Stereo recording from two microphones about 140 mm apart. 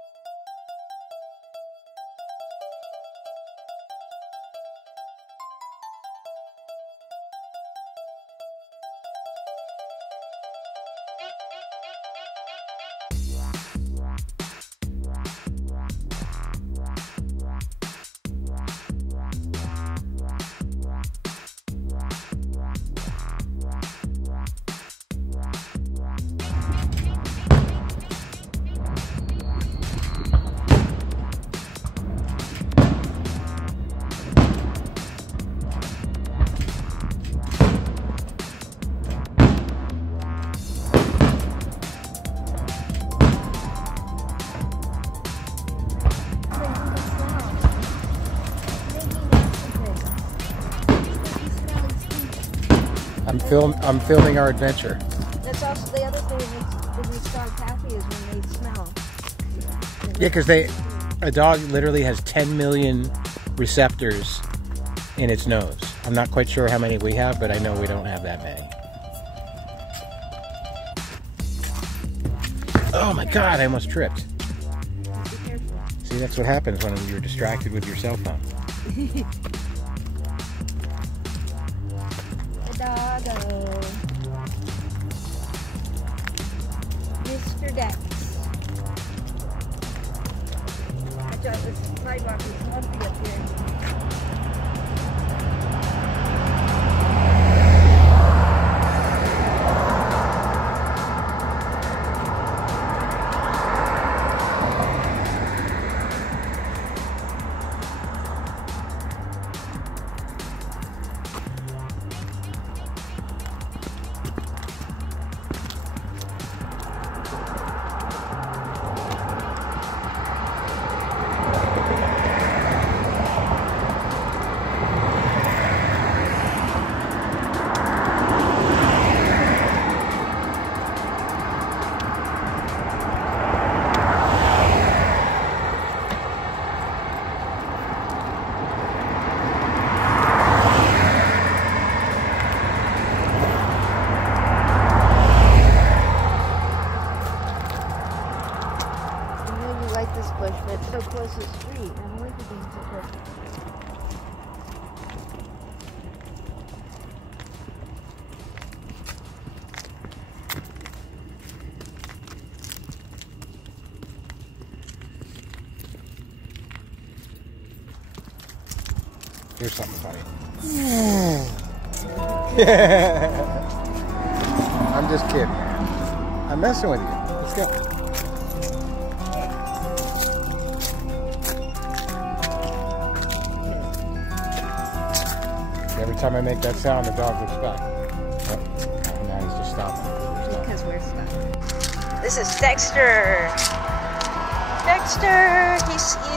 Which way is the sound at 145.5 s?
90° right.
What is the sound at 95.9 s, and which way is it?
Vehicle, 50° right (ahead or behind).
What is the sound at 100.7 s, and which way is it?
Music, 20° left (ahead or behind).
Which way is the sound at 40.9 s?
Centre (ahead or behind).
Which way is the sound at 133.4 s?
5° left (ahead or behind).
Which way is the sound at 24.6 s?
Centre (ahead or behind).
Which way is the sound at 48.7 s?
Centre (ahead or behind).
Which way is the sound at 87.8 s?
90° left.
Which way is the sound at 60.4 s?
25° right (ahead or behind).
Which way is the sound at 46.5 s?
25° right (ahead or behind).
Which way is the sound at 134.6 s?
90° right.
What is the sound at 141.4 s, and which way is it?
Vehicle, 90° right.